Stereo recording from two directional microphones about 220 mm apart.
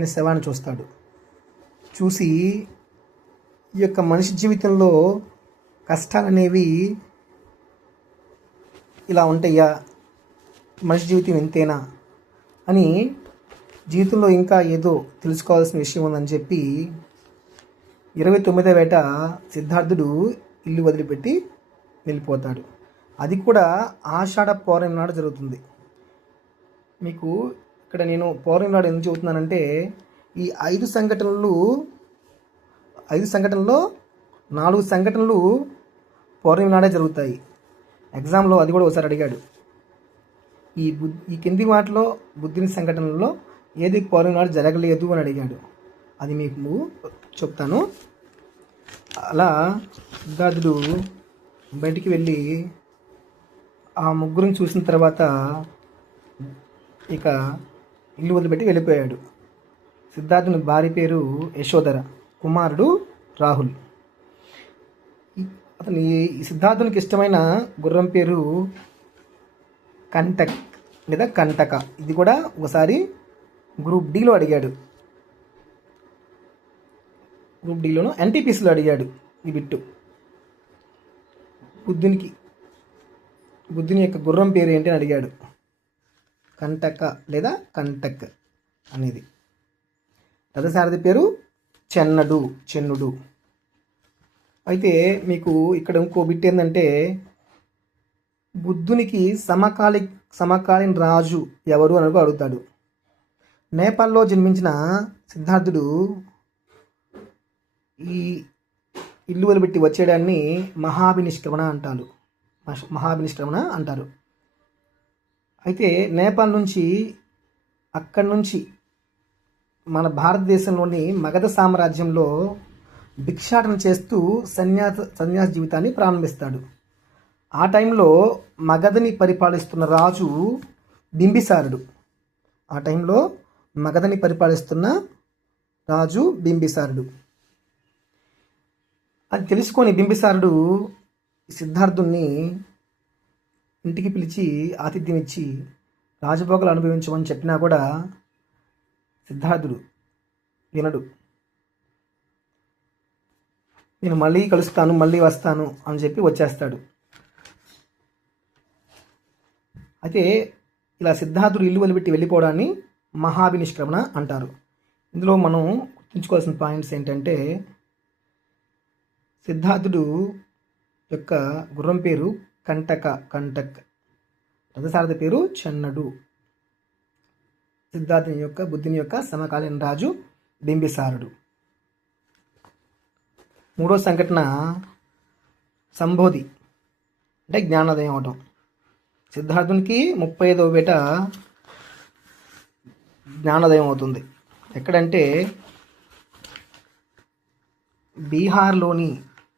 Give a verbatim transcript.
శవాన్ని చూస్తాడు. చూసి ఈ యొక్క మనిషి జీవితంలో కష్టాలు అనేవి ఇలా ఉంటాయా, మనిషి జీవితం ఇంతేనా అని జీవితంలో ఇంకా ఏదో తెలుసుకోవాల్సిన విషయం ఉందని చెప్పి ఇరవై తొమ్మిదో వేట సిద్ధార్థుడు ఇల్లు వదిలిపెట్టి వెళ్ళిపోతాడు. అది కూడా ఆషాఢ పౌర్ణమి నాడు జరుగుతుంది. మీకు ఇక్కడ నేను పౌర్ణమి నాడు ఎందుకు చెబుతున్నానంటే ఈ ఐదు సంఘటనలు ఐదు సంఘటనలో నాలుగు సంఘటనలు పౌర్ణమి నాడే జరుగుతాయి. ఎగ్జామ్లో అది కూడా ఒకసారి అడిగాడు. ఈ బుద్ధి ఈ కింది వాటిలో బుద్ధిని సంఘటనలో ఏది పౌర్ణమి నాడు జరగలేదు అని అడిగాడు. అది మీకు చెప్తాను. అలా సిద్ధార్థుడు బయటికి వెళ్ళి ఆ ముగ్గురిని చూసిన తర్వాత ఇక ఇల్లు వదిలిపెట్టి వెళ్ళిపోయాడు. సిద్ధార్థుని భార్య పేరు యశోధర, కుమారుడు రాహుల్. అతని ఈ సిద్ధార్థునికి ఇష్టమైన గుర్రం పేరు కంటక్ లేదా కంటక. ఇది కూడా ఒకసారి గ్రూప్ డీలో అడిగాడు. గ్రూప్ డీలోను ఎన్టీపీసీలో అడిగాడు ఈ బిట్టు. బుద్ధునికి బుద్ధుని యొక్క గుర్రం పేరు ఏంటి అని అడిగాడు. కంటక లేదా కంటక్ అనేది. రథసారథి పేరు చెన్నడు చెన్నుడు. అయితే మీకు ఇక్కడ ఇంకో బిట్ ఏంటంటే బుద్ధునికి సమకాలి సమకాలీన రాజు ఎవరు అని అడుగుతాడు. నేపాల్లో జన్మించిన సిద్ధార్థుడు ఈ ఇల్లు వదిలిపెట్టి వచ్చేయడాన్ని మహాభినిష్క్రమణ అంటారు మహాభినిష్క్రమణ అంటారు. అయితే నేపాల్ నుంచి అక్కడి నుంచి మన భారతదేశంలోని మగధ సామ్రాజ్యంలో భిక్షాటన చేస్తూ సన్యాస సన్యాస జీవితాన్ని ప్రారంభిస్తాడు. ఆ టైంలో మగధని పరిపాలిస్తున్న రాజు బింబిసారుడు. ఆ టైంలో మగధని పరిపాలిస్తున్న రాజు బింబిసారుడు. అది తెలుసుకొని బింబిసారుడు సిద్ధార్థుని ఇంటికి పిలిచి ఆతిథ్యం ఇచ్చి రాజభోగాలు అనుభవించమని చెప్పినా కూడా సిద్ధార్థుడు వినడు. నేను మళ్ళీ కలుస్తాను, మళ్ళీ వస్తాను అని చెప్పి వచ్చేస్తాడు. అయితే ఇలా సిద్ధార్థుడు ఇల్లు వదిలిపెట్టి వెళ్ళిపోవడాన్ని మహాభినిష్క్రమణ అంటారు. ఇందులో మనం గుర్తుంచుకోవాల్సిన పాయింట్స్ ఏంటంటే సిద్ధార్థుడు యొక్క గుర్రం పేరు కంటక కంటక్, రథసారథి పేరు చెన్నడు, సిద్ధార్థుని యొక్క బుద్ధుని యొక్క సమకాలీన రాజు బింబిసారుడు. మూడో సంఘటన సంబోధి అంటే జ్ఞానోదయం అవటం. సిద్ధార్థునికి ముప్పై ఐదవ వేట జ్ఞానోదయం అవుతుంది. ఎక్కడంటే బీహార్లోని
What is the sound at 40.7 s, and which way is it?
Speech, 10° right (ahead or behind).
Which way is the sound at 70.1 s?
10° right (ahead or behind).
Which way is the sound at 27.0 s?
15° right (ahead or behind).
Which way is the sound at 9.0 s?
15° right (ahead or behind).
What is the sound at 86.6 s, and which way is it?
Speech, 15° right (ahead or behind).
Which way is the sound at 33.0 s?
15° right (ahead or behind).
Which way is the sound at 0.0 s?
Centre (ahead or behind).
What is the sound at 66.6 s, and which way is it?
Speech, 10° right (ahead or behind).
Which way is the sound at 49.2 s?
10° right (ahead or behind).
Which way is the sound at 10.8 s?
15° right (ahead or behind).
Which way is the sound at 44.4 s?
10° right (ahead or behind).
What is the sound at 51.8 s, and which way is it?
Speech, 10° right (ahead or behind).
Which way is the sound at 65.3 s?
10° right (ahead or behind).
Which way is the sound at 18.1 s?
10° right (ahead or behind).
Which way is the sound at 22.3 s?
15° right (ahead or behind).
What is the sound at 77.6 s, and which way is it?
Speech, 10° right (ahead or behind).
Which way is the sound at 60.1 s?
10° right (ahead or behind).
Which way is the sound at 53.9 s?
10° right (ahead or behind).